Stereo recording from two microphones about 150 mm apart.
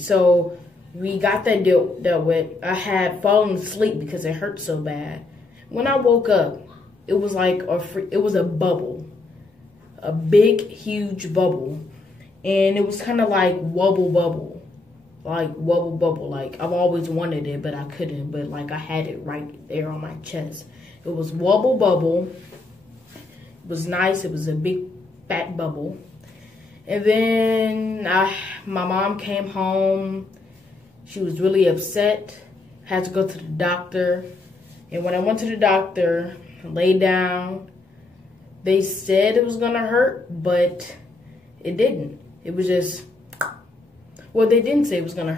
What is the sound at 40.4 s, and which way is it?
Speech, 5° right (ahead or behind).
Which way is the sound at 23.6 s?
10° right (ahead or behind).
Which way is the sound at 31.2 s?
5° right (ahead or behind).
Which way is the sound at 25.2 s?
10° right (ahead or behind).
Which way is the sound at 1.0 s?
10° right (ahead or behind).